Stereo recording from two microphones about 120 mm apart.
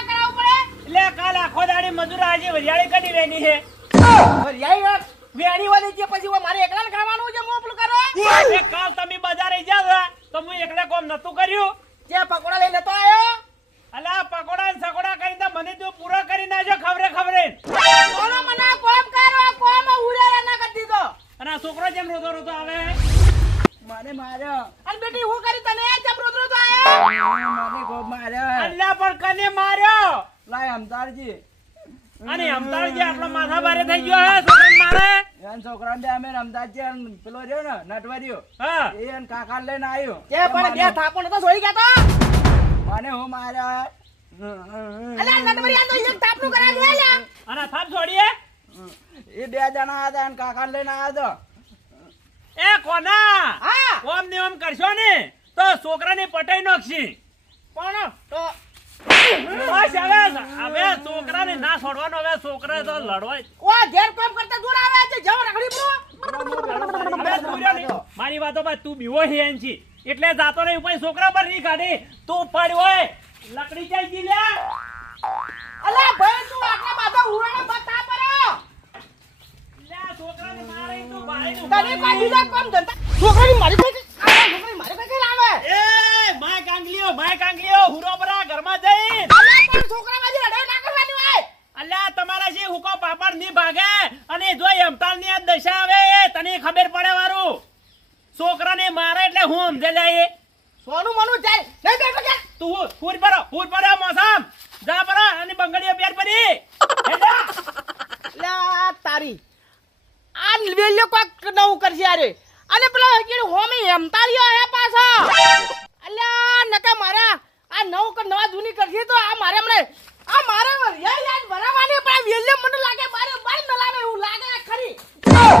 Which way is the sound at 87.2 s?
15° right (ahead or behind).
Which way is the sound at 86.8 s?
30° right (ahead or behind).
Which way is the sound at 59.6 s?
20° right (ahead or behind).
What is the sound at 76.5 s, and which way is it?
Speech, centre (ahead or behind).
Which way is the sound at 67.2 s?
15° right (ahead or behind).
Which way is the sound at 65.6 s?
Centre (ahead or behind).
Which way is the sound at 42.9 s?
20° left (ahead or behind).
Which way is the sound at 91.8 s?
10° right (ahead or behind).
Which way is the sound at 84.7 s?
20° right (ahead or behind).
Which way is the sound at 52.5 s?
5° left (ahead or behind).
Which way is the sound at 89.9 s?
30° right (ahead or behind).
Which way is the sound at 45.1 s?
25° right (ahead or behind).